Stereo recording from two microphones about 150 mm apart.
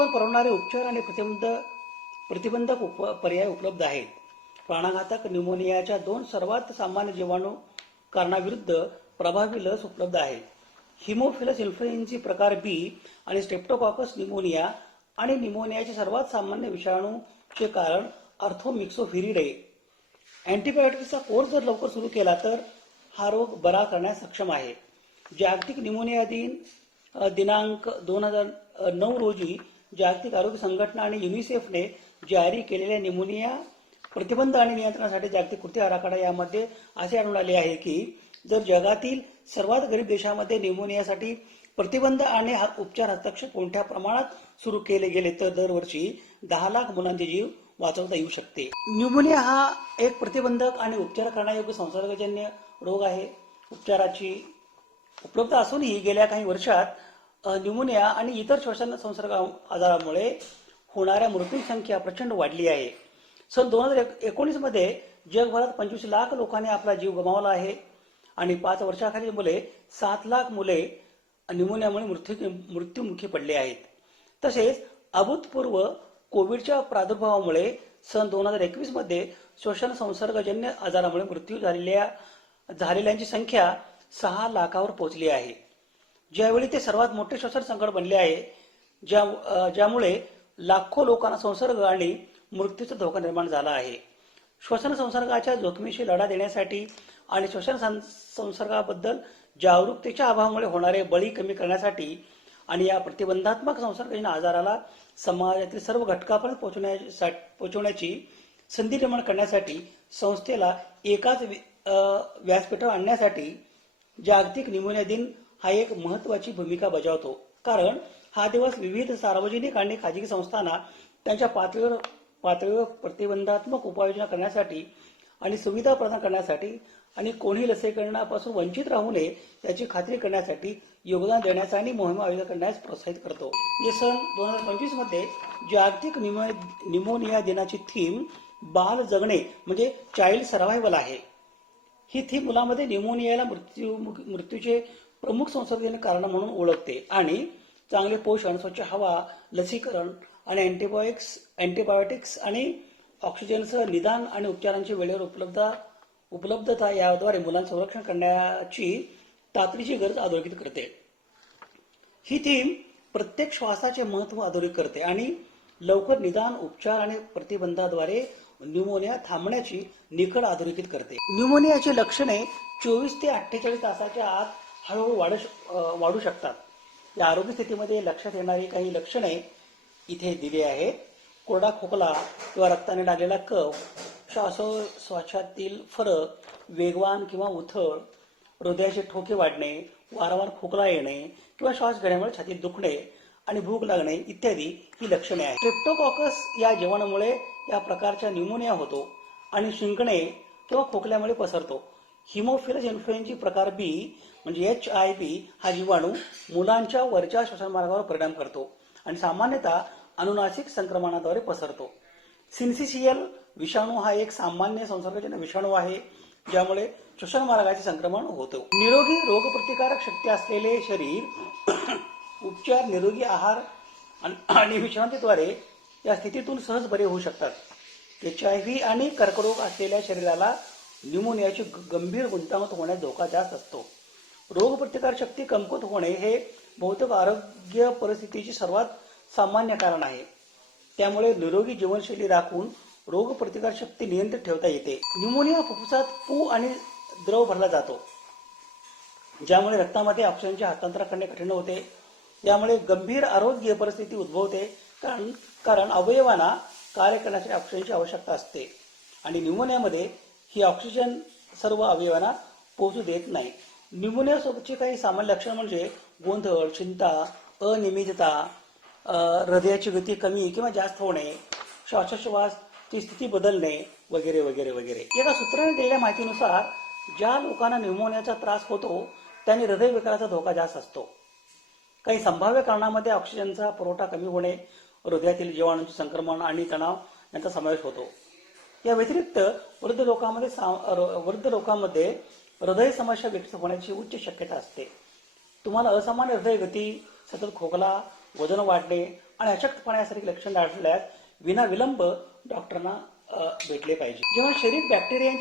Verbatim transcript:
परवडणारे उपचार आणि प्रतिबंध प्रतिबंधक उप पर्याय उपलब्ध आहेत. प्राणघातक न्यूमोनियाच्या दोन सर्वात सामान्य जीवाणू कारणाविरुद्ध प्रभावी लस उपलब्ध आहे. हिमोफिलस इन्फ्लुएन्झा प्रकार बी आणि स्ट्रेप्टोकॉकस न्यूमोनिया आणि न्यूमोनियाचे सर्वात सामान्य विषाणूचे कारण आर्थोमिक्सोव्हिरिडे. अँटीबायोटिक्सचा कोर्स जर लवकर सुरू केला तर हा रोग बरा करण्यास सक्षम आहे. जागतिक न्यूमोनिया दिन दिनांक दोन हजार नऊ रोजी जागतिक आरोग्य संघटना आणि युनिसेफने जारी केलेल्या न्यूमोनिया प्रतिबंध आणि नियंत्रणासाठी जागतिक कृती आराखडा यामध्ये असे आढळून आले आहे की जर जगातील सर्वात गरीब देशामध्ये न्यूमोनियासाठी प्रतिबंध आणि उपचार हस्तक्षेप मोठ्या प्रमाणात सुरू केले गेले तर दरवर्षी दहा लाख मुलांचे जीव वाचवता येऊ शकते. न्यूमोनिया हा एक प्रतिबंधक आणि उपचार करण्यायोग्य संसर्गजन्य रोग आहे. उपचाराची उपलब्ध असूनही गेल्या काही वर्षात न्यूमोनिया आणि इतर श्वसन संसर्ग आजारामुळे होणाऱ्या मृत्यूंची संख्या प्रचंड वाढली आहे. सन दोन हजार एकोणीस मध्ये जगभरात पंचवीस लाख लोकांनी आपला जीव गमावला आहे आणि पाच वर्षाखालील मुले सात लाख मुले न्यूमोनियामुळे मृत्यू मृत्यूमुखी पडले आहेत. तसेच अभूतपूर्व कोविडच्या प्रादुर्भावामुळे सन दोन हजार एकवीस मध्ये श्वसन संसर्गजन्य आजारामुळे मृत्यू झालेल्या झालेल्यांची संख्या सहा लाखावर पोहोचली आहे. ज्यावेळी ते सर्वात मोठे श्वसन संकट बनले आहे ज्या ज्यामुळे लाखो लोकांना संसर्ग आणि मृत्यूचा धोका निर्माण झाला आहे. श्वसन संसर्गाच्या जोखमीशी लढा देण्यासाठी आणि श्वसन संसर्गाबद्दल जागरूकतेच्या अभावामुळे होणारे बळी कमी करण्यासाठी आणि या प्रतिबंधात्मक संसर्गजन्य आजाराला समाजातील सर्व घटकापर्यंत पोहोचण्यासाठी पोहोचवण्याची संधी निर्माण करण्यासाठी संस्थेला एकाच व्यासपीठावर आणण्यासाठी जागतिक न्यूमोनिया दिन हा एक महत्वाची भूमिका बजावतो. कारण हा दिवस विविध सार्वजनिक आणि खाजगी संस्थांना त्यांच्या पातळीवर पातळीवर प्रतिबंधात्मक उपाययोजना करण्यासाठी आणि सुविधा प्रदान करण्यासाठी आणि कोणी लसीकरणापासून वंचित राहू नये याची खात्री करण्यासाठी योगदान देण्याचा आणि मोहीम आयोजित करण्यास प्रोत्साहित करतो. जे सन दोन हजार पंचवीस मध्ये जागतिक न्यूमोनिया दिनाची थीम बाल जगणे म्हणजे चाइल्ड सर्व्हायव्हल आहे. ही थीम मुलांमध्ये न्यूमोनियाला मृत्यू मृत्यूचे प्रमुख संसर्गजन्य कारण म्हणून ओळखते आणि चांगले पोषण, स्वच्छ हवा, लसीकरण आणि अँटीबायोटिक्स अँटीबायोटिक्स आणि ऑक्सिजनसह निदान आणि उपचारांची वेळेवर उपलब्धता उपलब्धता याद्वारे मुलांचे संरक्षण करण्याची तातडीची गरज अधोरेखित करते. ही थीम प्रत्येक श्वासाचे महत्त्व अधोरेखित करते आणि लवकर निदान, उपचार आणि प्रतिबंधाद्वारे न्यूमोनिया थांबण्याची निकड अधोरेखित करते. न्यूमोनियाची लक्षणे चोवीस ते अठ्ठेचाळीस तासाच्या आत हळूहळू वाढू वाढू शकतात. या आरोग्य स्थितीमध्ये लक्षात येणारी काही लक्षणे इथे दिली आहेत. कोरडा खोकला किंवा रक्ताने लागलेला कफ, श्वासोच्छवासातील फरक, वेगवान किंवा उथळ, हृदयाचे ठोके वाढणे, वारंवार खोकला येणे किंवा श्वास घेण्यामुळे छातीत दुखणे आणि भूक लागणे इत्यादी ही लक्षणे आहेत. स्ट्रेप्टोकॉकस या जीवाणूमुळे या प्रकारच्या न्यूमोनिया होतो आणि शिंकणे किंवा खोकल्यामुळे पसरतो. हिमोफिलस इन्फ्लुएन्झा प्रकार बी म्हणजे एच आय बी हा जीवाणू मुलांच्या वरच्या श्वसनमार्गावर परिणाम करतो आणि सामान्यतः अनुनासिक संक्रमणाद्वारे पसरतो. सिन्सिशियल विषाणू हा एक सामान्य संसर्गजन्य विषाणू आहे ज्यामुळे श्वसनमार्गाचे संक्रमण होतो. निरोगी रोगप्रतिकारक शक्ती असलेले शरीर उपचार, निरोगी आहार आणि विश्रांतीद्वारे या स्थितीतून सहज बरे होऊ शकतात. एच आय व्ही आणि कर्करोग असलेल्या शरीराला न्यूमोनियाची गंभीर गुंतागुंत होण्याचा धोका जास्त असतो. रोगप्रतिकार शक्ती कमकुवत होणे हे बहुतेक आरोग्य परिस्थितीची सर्वात सामान्य कारण आहे. त्यामुळे निरोगी जीवनशैली राखून रोगप्रतिकार शक्ती नियंत्रित ठेवता येते. न्यूमोनिया फुफ्फुसात पू आणि द्रव भरला जातो ज्यामुळे रक्तामध्ये ऑक्सिजनचे हस्तांतरण करणे कठीण होते. यामुळे गंभीर आरोग्य परिस्थिती उद्भवते कारण कारण अवयवांना कार्य करण्यासाठी ऑक्सिजनची आवश्यकता असते आणि न्यूमोनियामध्ये ही ऑक्सिजन सर्व अवयवांना पोहोचू देत नाही. न्यूमोनियासोबतची काही सामान्य लक्षणं म्हणजे गोंधळ, चिंता, अनियमितता, हृदयाची गती कमी किंवा जास्त होणे, श्वासोच्छवासाची स्थिती बदलणे वगैरे वगैरे वगैरे. एका सूत्राने दिलेल्या माहितीनुसार ज्या लोकांना न्यूमोनियाचा त्रास होतो त्यांनी हृदयविकाराचा धोका जास्त असतो. काही संभाव्य कारणांमध्ये ऑक्सिजनचा पुरवठा कमी होणे, हृदयातील जीवाणूंचे संक्रमण आणि तणाव यांचा समावेश होतो. या व्यतिरिक्त वृद्ध लोकांमध्ये वृद्ध लोकांमध्ये हृदय समस्या विकसित होण्याची उच्च शक्यता असते. तुम्हाला असामान्य हृदय गती, सतत खोकला, वजन वाढणे आणि अशक्तपणा यासारखी लक्षणे आढळल्यास विना विलंब डॉक्टरांना भेटले पाहिजे. जेव्हा शरीर बॅक्टेरिया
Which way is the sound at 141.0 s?
55° left (ahead or behind).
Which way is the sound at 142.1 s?
55° left (ahead or behind).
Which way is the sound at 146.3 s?
45° left (ahead or behind).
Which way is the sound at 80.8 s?
45° left (ahead or behind).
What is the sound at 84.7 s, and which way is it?
Speech, 40° left (ahead or behind).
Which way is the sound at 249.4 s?
45° left (ahead or behind).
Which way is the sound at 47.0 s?
50° left (ahead or behind).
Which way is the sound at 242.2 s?
25° left (ahead or behind).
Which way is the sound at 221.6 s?
45° left (ahead or behind).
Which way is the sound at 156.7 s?
50° left (ahead or behind).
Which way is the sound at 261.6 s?
45° left (ahead or behind).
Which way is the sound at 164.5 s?
55° left (ahead or behind).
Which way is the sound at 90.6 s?
40° left (ahead or behind).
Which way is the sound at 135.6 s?
55° left (ahead or behind).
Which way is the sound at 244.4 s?
45° left (ahead or behind).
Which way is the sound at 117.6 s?
50° left (ahead or behind).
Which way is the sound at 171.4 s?
25° left (ahead or behind).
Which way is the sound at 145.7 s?
60° left (ahead or behind).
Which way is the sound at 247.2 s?
45° left (ahead or behind).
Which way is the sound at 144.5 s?
55° left (ahead or behind).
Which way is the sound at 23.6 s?
45° left (ahead or behind).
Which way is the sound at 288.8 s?
40° left (ahead or behind).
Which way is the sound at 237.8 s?
25° left (ahead or behind).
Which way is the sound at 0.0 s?
40° left (ahead or behind).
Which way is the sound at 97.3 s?
45° left (ahead or behind).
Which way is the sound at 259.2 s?
45° left (ahead or behind).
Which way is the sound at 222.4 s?
55° left (ahead or behind).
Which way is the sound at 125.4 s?
55° left (ahead or behind).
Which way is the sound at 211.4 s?
45° left (ahead or behind).